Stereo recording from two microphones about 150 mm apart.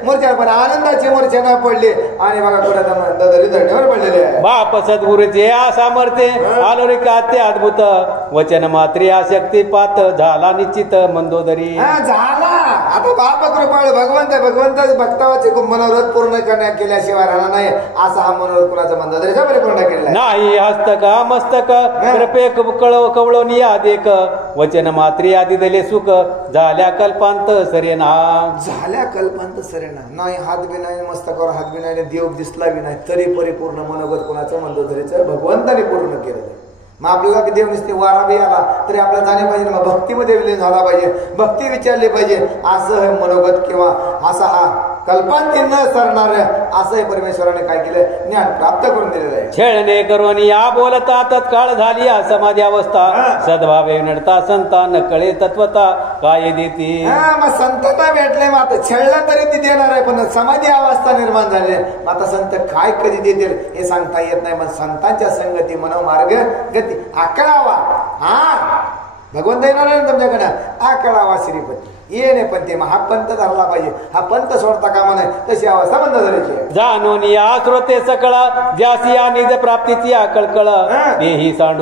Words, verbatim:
मोर्चा पण आनंदाचे मोर्चा पडले आणि बघा कुठं धरणीवर पडलेले बाप सद्गुरूचे असामर्थ्य आलोरी काते अद्भुत वचन मात्री शक्तिपात झाला निश्चित मंदोदरी झाला. आता बाप कृपाळ भगवंत भगवंत भक्तावाचे मनोरथ पूर्ण करण्या केल्याशिवाय राहणार नाही असा हा मनोरथ कुणाचा मंदोदरीचा पूर्ण केलेला नाही. हस्तक मस्तक कृपे कवळोनी आदेक वचन मात्री आदी दिले सुख झाल्या कल्पांत सरेना झाल्या कल्पांत सरेना नाही. हात बी नाही मस्तकावर हात बी नाही देव दिसला बी नाही तरी परिपूर्ण मनोगत कोणाचं मंदोदरीचं भगवंताने पूर्ण केलं. मग आपल्याला देव नुसते वारा बी आला तरी आपल्याला जाणे पाहिजे मग भक्तीमध्ये विलीन झाला पाहिजे भक्ती विचारली पाहिजे असं हे मनोगत किंवा असा हा कल्पांती न सरणार असं हे परमेश्वराने काय केलं ज्ञान प्राप्त करून दिलेलं आहे. खेळणे करून या बोलता तत्काळ झाली समाधी अवस्था सद्भावे नडता संतान कळे तत्वता काय देती मग संतांना भेटले मग आता छळलं तरी ती देणार आहे पण समाधी अवस्था निर्माण झाली मग आता संत काय कधी देतील हे सांगता येत नाही. मग संतांच्या संगती मनोमार्ग गती आकळावा हा भगवंत येणार आहे ना तुमच्याकडं आकळावा श्रीपती येणे पण ते हा पंत धरला पाहिजे हा पंत सोडता कामा नाही तशी अवस्था बंद झाल्याची जाणून या श्रोते सकळ ज्यासी या निज प्राप्तीची कळकळ तेही सांडू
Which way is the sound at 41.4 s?
55° right (ahead or behind).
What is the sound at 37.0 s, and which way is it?
A man's voice, 55° right (ahead or behind).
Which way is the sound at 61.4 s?
50° right (ahead or behind).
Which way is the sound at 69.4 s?
60° right (ahead or behind).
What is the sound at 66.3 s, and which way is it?
A man's voice, 55° right (ahead or behind).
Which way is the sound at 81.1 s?
35° right (ahead or behind).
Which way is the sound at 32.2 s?
60° right (ahead or behind).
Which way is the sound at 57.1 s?
60° right (ahead or behind).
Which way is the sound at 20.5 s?
45° right (ahead or behind).